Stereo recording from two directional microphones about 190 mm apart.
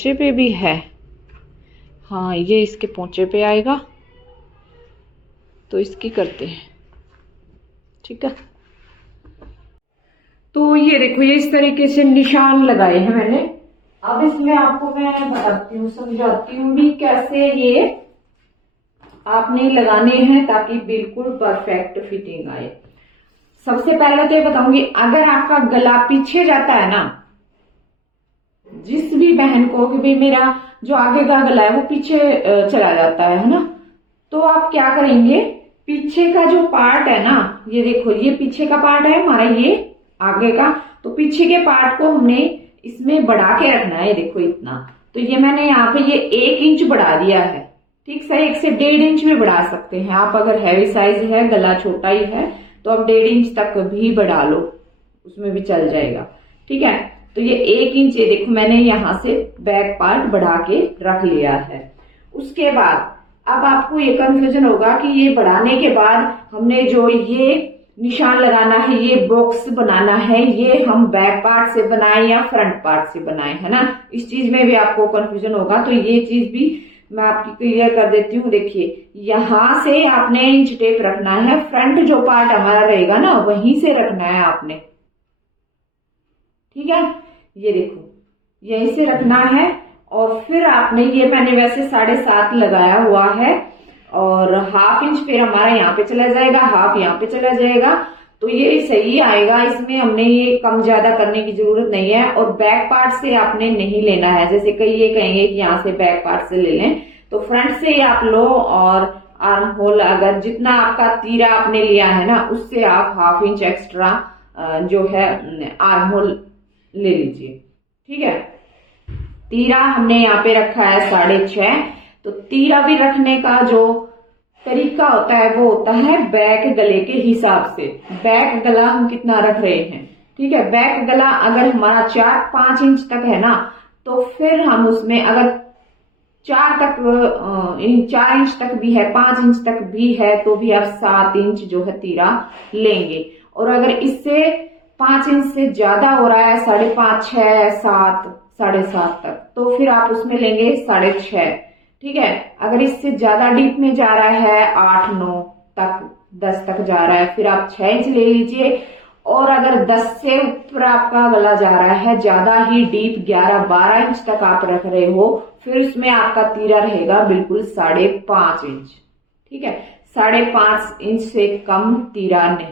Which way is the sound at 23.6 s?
30° right (ahead or behind).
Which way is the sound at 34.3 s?
30° right (ahead or behind).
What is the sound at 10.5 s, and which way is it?
A woman's voice, 55° left (ahead or behind).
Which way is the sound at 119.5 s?
35° right (ahead or behind).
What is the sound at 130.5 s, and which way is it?
A woman's voice, 35° right (ahead or behind).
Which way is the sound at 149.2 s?
35° right (ahead or behind).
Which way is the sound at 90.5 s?
30° right (ahead or behind).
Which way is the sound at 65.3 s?
40° right (ahead or behind).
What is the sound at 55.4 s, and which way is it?
A woman's voice, 30° right (ahead or behind).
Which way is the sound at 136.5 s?
35° right (ahead or behind).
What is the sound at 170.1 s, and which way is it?
A woman's voice, 35° right (ahead or behind).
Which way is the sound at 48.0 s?
35° right (ahead or behind).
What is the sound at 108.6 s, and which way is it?
A woman's voice, 35° right (ahead or behind).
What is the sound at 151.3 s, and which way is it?
A woman's voice, 35° right (ahead or behind).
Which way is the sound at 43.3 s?
30° right (ahead or behind).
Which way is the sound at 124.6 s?
30° right (ahead or behind).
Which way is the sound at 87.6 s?
35° right (ahead or behind).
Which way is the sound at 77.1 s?
35° right (ahead or behind).